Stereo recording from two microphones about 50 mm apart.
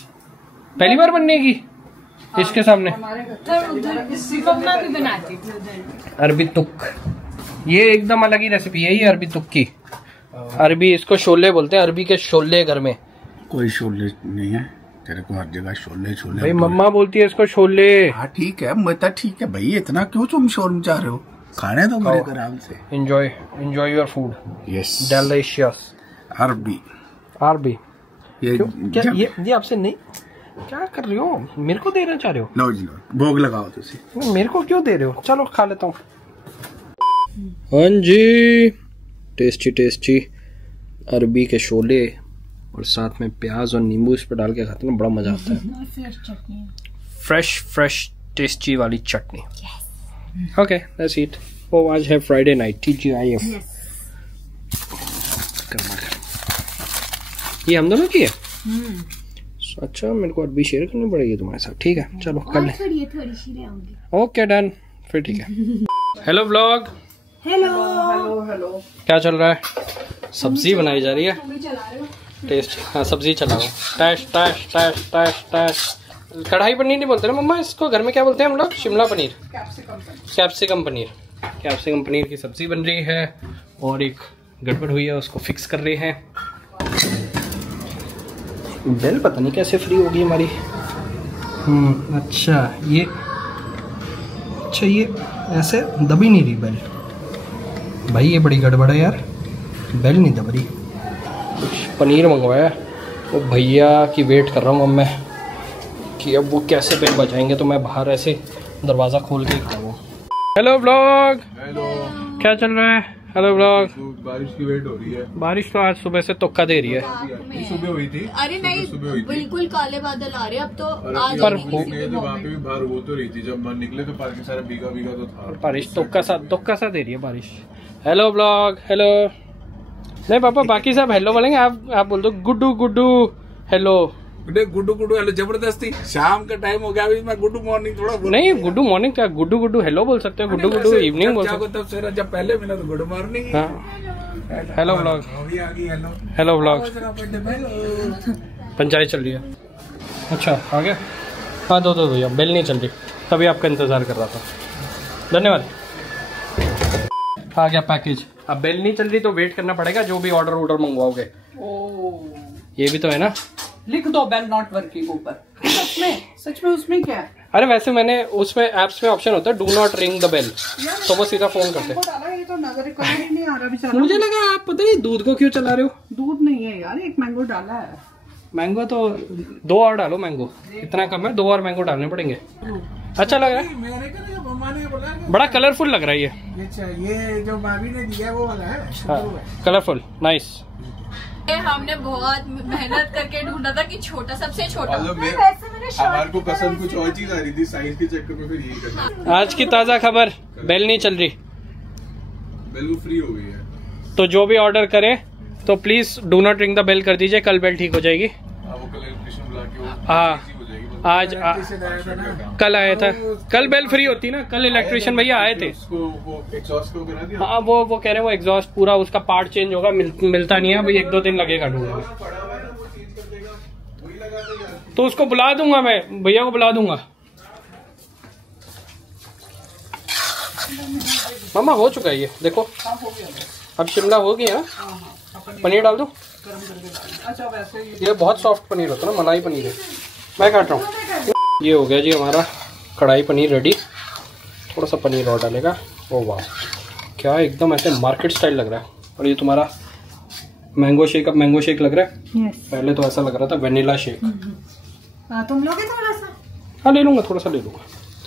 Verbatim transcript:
पहली बार बनने की इसके सामने भी बनाती अरबी तुक। ये एकदम अलग ही रेसिपी है ये अरबी तुक की। अरबी इसको शोले बोलते हैं, अरबी के शोले। घर में कोई शोले नहीं है तेरे को, हर जगह शोले शोले भाई। मम्मा बोलती है इसको शोले। हाँ ठीक है, मैं ठीक है भाई, इतना क्यों तुम शोर मचा रहे हो? खाने दो मेरे को आराम से। Enjoy enjoy your food. Yes delicious. अरबी अरबी ये क्या ये ये आपसे नहीं क्या कर रहे हो? मेरे को देना चाह रहे हो? लो जी लो, भोग लगाओ तुसी। मेरे को क्यों दे रहे हो? चलो खा लेता हूँ। हाँ जी, टेस्टी टेस्टी अरबी के शोले और साथ में प्याज और नींबू इस पर डाल के खाते हैं, बड़ा मजा आता है। फ्रेश फ्रेश टेस्टी वाली चटनी। Okay let's eat. ओ आज है Friday night, T G I F. ये हम दोनों की है। अच्छा मेरे को अरबी शेयर करनी पड़ेगी तुम्हारे साथ। ठीक है चलो कर ले। थोड़ी थोड़ी शेयर होंगी। ओके डन, फिर ठीक है। Hello vlog. Hello hello hello. क्या चल रहा है? सब्जी बनाई जा रही है। टेस्ट हाँ सब्जी चलाओ। टैश टैश टैश टैश टैश। कढ़ाई पनीर नहीं बोलते ना मम्मा, इसको घर में क्या बोलते हैं हम लोग? शिमला पनीर, कैप्सिकम पनीर। कैप्सिकम पनीर की सब्जी बन रही है और एक गड़बड़ हुई है, उसको फिक्स कर रहे हैं। बेल पता नहीं कैसे फ्री होगी हमारी। हम्म अच्छा ये अच्छा ये ऐसे दबी नहीं रही बेल भाई, ये बड़ी गड़बड़ है यार, बेल नहीं दब रही। कुछ पनीर मंगवाया वो भैया की वेट कर रहा हूँ अब मैं कि अब वो कैसे बेल बजाएंगे, तो मैं बाहर ऐसे दरवाज़ा खोल के खड़ा हूँ। Hello vlog. हेलो क्या चल रहा है? Hello vlog. बारिश की वेट हो रही है। बारिश तो आज सुबह से तोक्का दे रही है। सुबह हुई थी। अरे नहीं बिल्कुल काले बादल आ रहे हैं अब तो। आज पर वहाँ पे भी बाहर हो तो रही थी, जब मन निकले तो पार्क सारा भीगा भीगा तो था। बारिश तोक्का सा तोक्का सा दे रही है बारिश। Hello vlog. हेलो नहीं पापा बाकी सब हेलो बोलेंगे, आप आप बोल दो गुड्डू गुड्डू हेलो। गुड्डू गुड्डू हेलो जबरदस्ती। शाम का टाइम हो गया अभी, मैं गुड्डू मॉर्निंग थोड़ा बोल नहीं गुड्डू मॉर्निंग क्या गुड्डू गुड्डू हेलो बोल सकते हो, गुड्डू गुड्डू इवनिंग बोल सकते हो। तब जब पहले मिला तो गुड मॉर्निंग। हाँ hello vlog. Hello vlog. Panchayat चल रही है। अच्छा आ गया। हाँ दो दो भैया, बेल नहीं चल रही तभी आपका इंतजार कर रहा था। धन्यवाद। आ गया पैकेज। अब बेल नहीं चल रही तो वेट करना पड़ेगा जो भी ऑर्डर ऑर्डर मंगवाओगे। ये भी तो है ना, लिख दो बेल नॉट वर्किंग ऊपर। सच में सच में उसमें क्या है? अरे वैसे मैंने उसमें एप्स में ऑप्शन होता है do not ring the bell, तो वो सीधा फोन करते हैं। तो नजर नहीं आ रहा मुझे लगा आप पता नहीं दूध को क्यों चला रहे हो। दूध नहीं है यार, एक मैंगो डाला है। मैंगो तो दो और डालो, मैंगो इतना कम है, दो और मैंगो डालने पड़ेंगे। अच्छा लग रहा है, बड़ा कलरफुल लग रहा है ये। ये जो भाभी ने दिया वो वाला है कलरफुल नाइस। हमने बहुत मेहनत करके ढूंढा था कि छोटा सबसे छोटा। हमारे को पसंद कुछ और चीज आ रही थी, साइज के चक्कर में फिर ये करना। आज की ताजा खबर, बेल नहीं चल रही, बेल फ्री हो गई है। तो जो भी ऑर्डर करे तो please do not ring the bell कर दीजिए, कल बेल ठीक हो जाएगी। हाँ आज आ, कल आया था, कल बेल फ्री होती ना, कल इलेक्ट्रिशियन भैया आए थे। हाँ वो वो कह रहे हैं वो एग्जॉस्ट पूरा उसका पार्ट चेंज होगा, मिल, मिलता नहीं है अभी, एक दो दिन लगेगा ढूंढने। तो उसको बुला दूंगा मैं, भैया को बुला दूंगा। मामा हो चुका है ये देखो, अब शिमला हो गई है ना। पनीर डाल दूं? ये बहुत सॉफ्ट पनीर होता है ना, मलाई पनीर है। मैं काट रहा हूँ। ये हो गया जी हमारा कढ़ाई पनीर रेडी। थोड़ा सा पनीर और डालेगा। ओ वाह क्या एकदम ऐसे मार्केट स्टाइल लग रहा है। और ये तुम्हारा मैंगो शेक, अब मैंगो शेक लग रहा है। yes. पहले तो ऐसा लग रहा था वेनिला शेक। आ, तुम लोगे थोड़ा सा? हाँ ले लूंगा, थोड़ा सा ले लूंगा।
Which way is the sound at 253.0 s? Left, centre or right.
Centre.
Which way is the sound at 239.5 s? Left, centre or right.
Centre.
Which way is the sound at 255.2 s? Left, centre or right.
Right.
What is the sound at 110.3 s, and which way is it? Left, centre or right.
Speech, centre.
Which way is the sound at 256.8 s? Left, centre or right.
Centre.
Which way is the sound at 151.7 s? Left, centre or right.
Centre.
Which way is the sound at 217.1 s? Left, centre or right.
Centre.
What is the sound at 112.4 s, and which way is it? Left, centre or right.
Speech, left.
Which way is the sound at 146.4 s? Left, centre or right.
Centre.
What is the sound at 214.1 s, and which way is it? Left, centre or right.
Speech, right.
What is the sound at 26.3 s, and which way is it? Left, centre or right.
Speech, centre.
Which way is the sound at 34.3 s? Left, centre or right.
Left.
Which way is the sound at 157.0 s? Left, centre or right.
Centre.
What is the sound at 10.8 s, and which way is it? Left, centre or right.
Speech, centre.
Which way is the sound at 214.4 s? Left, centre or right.
Centre.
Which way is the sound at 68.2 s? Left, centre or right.
Centre.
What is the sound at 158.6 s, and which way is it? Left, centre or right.
Speech, left.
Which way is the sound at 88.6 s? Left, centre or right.
Centre.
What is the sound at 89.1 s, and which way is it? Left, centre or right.
Speech, right.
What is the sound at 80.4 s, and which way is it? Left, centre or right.
Speech, centre.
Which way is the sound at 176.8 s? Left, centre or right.
Right.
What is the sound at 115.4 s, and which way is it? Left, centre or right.
A man's voice, left.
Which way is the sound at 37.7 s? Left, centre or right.
Centre.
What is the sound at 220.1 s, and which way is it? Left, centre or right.
A man's voice, centre.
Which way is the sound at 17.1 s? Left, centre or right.
Left.